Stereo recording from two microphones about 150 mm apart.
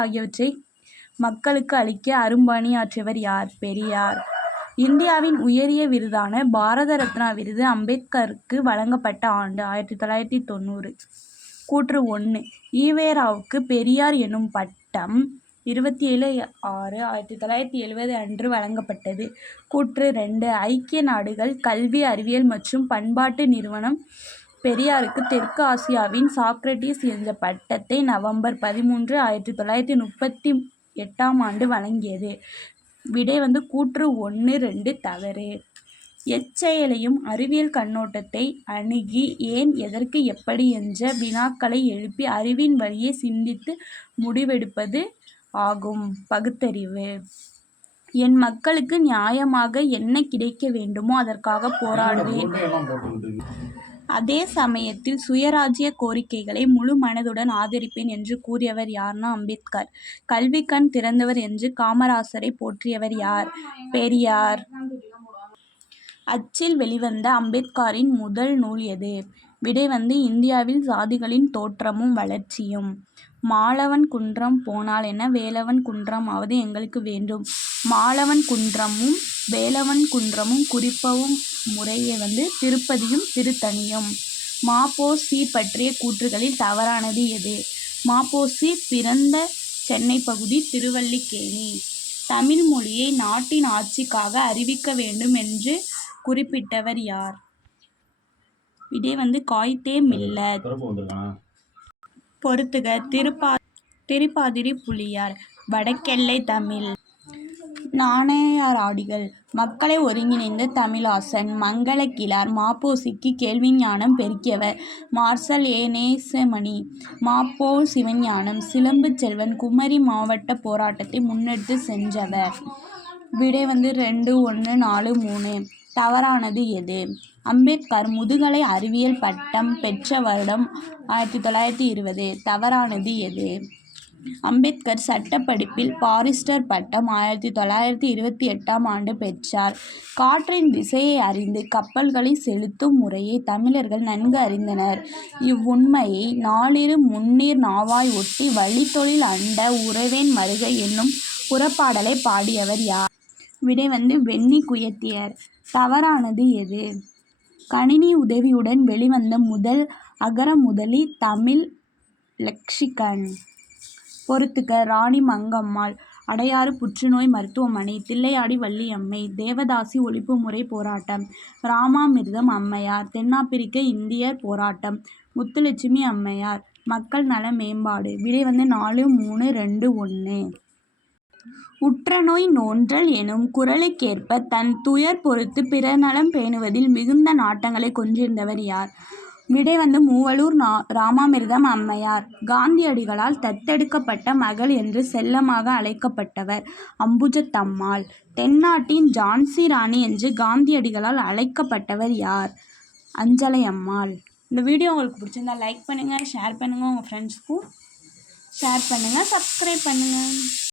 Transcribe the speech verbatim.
ஆகியவற்றை மக்களுக்கு அளிக்க அரும்பணியாற்றியவர் யார்? பெரியார். இந்தியாவின் உயரிய விருதான பாரத ரத்னா விருது அம்பேத்கருக்கு வழங்கப்பட்ட ஆண்டு? ஆயிரத்தி தொள்ளாயிரத்தி தொண்ணூறு. கூற்று ஒன்று. ஈ.வே.ராவுக்கு பெரியார் எனும் பட்டம் இருபத்தி ஏழு ஆறு ஆயிரத்தி தொள்ளாயிரத்தி எழுபது அன்று வழங்கப்பட்டது. கூற்று ரெண்டு. ஐக்கிய நாடுகள் கல்வி அறிவியல் மற்றும் பண்பாட்டு நிறுவனம் பெரியாருக்கு தெற்கு ஆசியாவின் சாக்ரட்டிஸ் என்ற பட்டத்தை நவம்பர் பதிமூன்று ஆயிரத்தி தொள்ளாயிரத்தி முப்பத்தி எட்டாம் ஆண்டு வழங்கியது. விடை வந்து கூற்று ஒன்று ரெண்டு தவறு. எச்செயலையும் அறிவியல் கண்ணோட்டத்தை அணுகி ஏன் எதற்கு எப்படி என்ற வினாக்களை எழுப்பி அறிவின் வழியே சிந்தித்து முடிவெடுப்பது ஆகும் பகுத்தறிவு. என் மக்களுக்கு நியாயமாக என்ன கிடைக்க வேண்டுமோ அதற்காக போராடுவேன். அதே சமயத்தில் சுயராஜ்ய கோரிக்கைகளை முழு மனதுடன் ஆதரிப்பேன் என்று கூறியவர் யார்னா அம்பேத்கர். கல்வி கண் திறந்தவர் என்று காமராசரை போற்றியவர் யார்? பெரியார். அச்சில் வெளிவந்த அம்பேத்கரின் முதல் நூல் எது? விடை வந்து இந்தியாவில் சாதிகளின் தோற்றமும் வளர்ச்சியும். மாலவன் குன்றம் போனால் என வேலவன் குன்றம் ஆவது எங்களுக்கு வேண்டும். மாலவன் குன்றமும் வேலவன் குன்றமும் குறிப்பவும் முறையே வந்து திருப்பதியும் திருத்தணியும். மாப்போசி பற்றிய கூற்றுகளில் தவறானது எது? மாப்போசி பிறந்த சென்னை பகுதி திருவல்லிக்கேணி. தமிழ் மொழியை நாட்டின் ஆட்சிக்காக அறிவிக்க வேண்டும் என்று குறிப்பிட்டவர் யார்? விடை வந்து காயிதே மில்லத். பொறுத்துக. திருப்பா திருப்பாதிரி புலியார். வடக்கெல்லை தமிழ். நாணயாராடிகள். மக்களை ஒருங்கிணைந்த தமிழாசன். மங்களக்கிழார். மாப்போசிக்கு கேள்வி ஞானம் பெருக்கியவர் மார்சல் ஏ நேசமணி. மாப்போ சிவஞானம். சிலம்பு செல்வன் குமரி மாவட்ட போராட்டத்தை முன்னெடுத்து சென்றவர். விடை வந்து ரெண்டு ஒன்று நாலு மூணு. தவறானது எது? அம்பேத்கர் முதுகலை அறிவியல் பட்டம் பெற்ற வருடம் ஆயிரத்தி தொள்ளாயிரத்தி இருபது. தவறானது எது? அம்பேத்கர் சட்டப்படிப்பில் பாரிஸ்டர் பட்டம் ஆயிரத்தி தொள்ளாயிரத்தி இருபத்தி எட்டாம் ஆண்டு பெற்றார். காற்றின் திசையை அறிந்து கப்பல்களை செலுத்தும் முறையை தமிழர்கள் நன்கு அறிந்தனர். இவ்வுண்மையை நாளிரு முன்னீர் நாவாய் ஒட்டி வழித்தொழில் அண்ட உறவேன் மருக என்னும் புறப்பாடலை பாடியவர் யார்? விடை வந்து வெண்ணி குயத்தியர். தவறானது எது? கணினி உதவியுடன் வெளிவந்த முதல் அகர முதலி தமிழ் லெக்சிகன். பொறுத்துக்க. ராணி மங்கம்மாள். அடையாறு புற்றுநோய் மருத்துவமனை. தில்லையாடி வள்ளியம்மை. தேவதாசி ஒழிப்பு முறை போராட்டம். ராமாமிர்தம் அம்மையார். தென்னாப்பிரிக்க இந்தியர் போராட்டம். முத்துலட்சுமி அம்மையார். மக்கள் நல மேம்பாடு. விடை வந்து நாலு மூணு ரெண்டு ஒன்று. உற்றநோய் நோன்றல் எனும் குரலுக்கேற்ப தன் துயர் பொறுத்து பிற நலம் பேணுவதில் மிகுந்த நாட்டங்களை கொண்டிருந்தவர் யார்? விடை வந்து மூவலூர் நா ராமாமிர்தம் அம்மையார். காந்தியடிகளால் தத்தெடுக்கப்பட்ட மகள் என்று செல்லமாக அழைக்கப்பட்டவர் அம்புஜத்தம்மாள். தென்னாட்டின் ஜான்சி ராணி என்று காந்தியடிகளால் அழைக்கப்பட்டவர் யார்? அஞ்சலை அம்மாள். இந்த வீடியோ உங்களுக்கு பிடிச்சிருந்தா லைக் பண்ணுங்கள், ஷேர் பண்ணுங்கள், உங்கள் ஃப்ரெண்ட்ஸ்க்கும் ஷேர் பண்ணுங்கள், சப்ஸ்கிரைப் பண்ணுங்கள்.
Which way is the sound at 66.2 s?
35° left (ahead or behind).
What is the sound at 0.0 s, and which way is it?
Speech, 25° left (ahead or behind).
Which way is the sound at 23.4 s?
20° left (ahead or behind).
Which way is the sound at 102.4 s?
50° left (ahead or behind).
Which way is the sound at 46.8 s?
25° left (ahead or behind).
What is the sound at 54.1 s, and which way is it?
Speech, 35° left (ahead or behind).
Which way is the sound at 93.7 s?
40° left (ahead or behind).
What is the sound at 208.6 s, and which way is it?
Speech, 40° left (ahead or behind).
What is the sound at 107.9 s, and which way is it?
A woman's voice, 25° left (ahead or behind).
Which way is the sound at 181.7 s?
25° left (ahead or behind).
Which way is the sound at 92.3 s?
40° left (ahead or behind).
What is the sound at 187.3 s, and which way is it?
A woman's voice, 25° left (ahead or behind).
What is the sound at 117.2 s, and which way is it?
Speech, 35° left (ahead or behind).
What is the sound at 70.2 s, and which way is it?
Speech, 25° left (ahead or behind).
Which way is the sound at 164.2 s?
25° left (ahead or behind).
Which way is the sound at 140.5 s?
30° left (ahead or behind).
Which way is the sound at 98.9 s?
45° left (ahead or behind).